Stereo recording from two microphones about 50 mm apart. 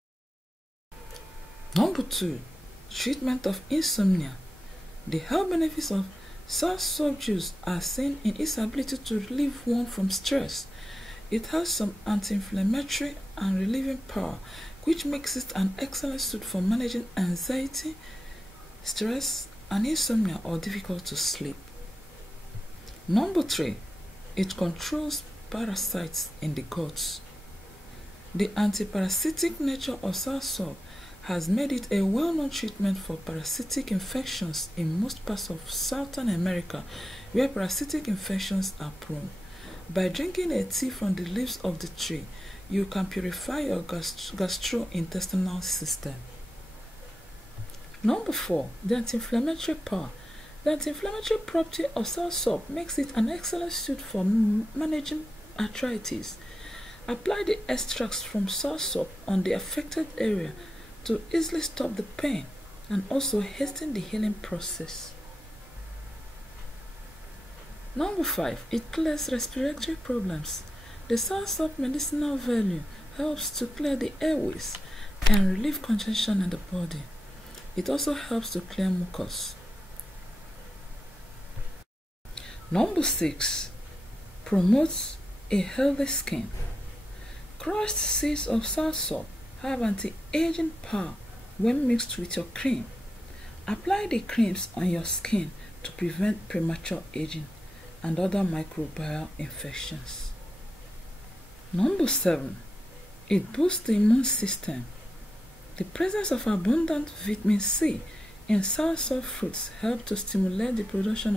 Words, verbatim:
Number two, treatment of insomnia. The health benefits of soursop juice are seen in its ability to relieve one from stress. It has some anti-inflammatory and relieving power, which makes it an excellent suit for managing anxiety, stress, and insomnia or difficult to sleep. Number three, it controls parasites in the guts. The antiparasitic nature of soursop has made it a well-known treatment for parasitic infections in most parts of Southern America, where parasitic infections are prone. By drinking a tea from the leaves of the tree, you can purify your gast gastrointestinal system. Number four, the anti-inflammatory power. The anti-inflammatory property of soursop makes it an excellent suit for managing arthritis. Apply the extracts from soursop on the affected area to easily stop the pain and also hasten the healing process. Number five, it clears respiratory problems. The soursop medicinal value helps to clear the airways and relieve congestion in the body. It also helps to clear mucus. Number six, promotes a healthy skin. Crushed seeds of soursop have anti-aging power when mixed with your cream. Apply the creams on your skin to prevent premature aging and other microbial infections. Number seven, it boosts the immune system. The presence of abundant vitamin C in soursop fruits helps to stimulate the production of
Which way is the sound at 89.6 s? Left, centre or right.
Centre.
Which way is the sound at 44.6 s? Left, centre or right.
Centre.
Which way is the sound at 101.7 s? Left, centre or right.
Centre.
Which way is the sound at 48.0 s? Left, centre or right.
Centre.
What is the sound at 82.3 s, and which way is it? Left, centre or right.
A woman's voice, centre.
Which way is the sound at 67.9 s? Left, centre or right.
Centre.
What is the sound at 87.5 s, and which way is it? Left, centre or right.
Speech, centre.